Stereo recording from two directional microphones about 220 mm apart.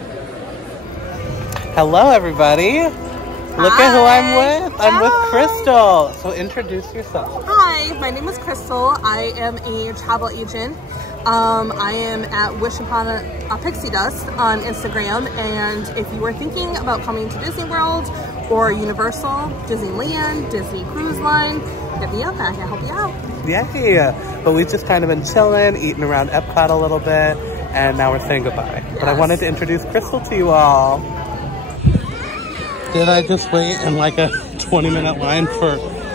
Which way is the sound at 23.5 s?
15° left (ahead or behind).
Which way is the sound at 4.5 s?
Centre (ahead or behind).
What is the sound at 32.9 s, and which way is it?
Speech, 25° right (ahead or behind).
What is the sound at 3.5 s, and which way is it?
A woman's voice, 15° right (ahead or behind).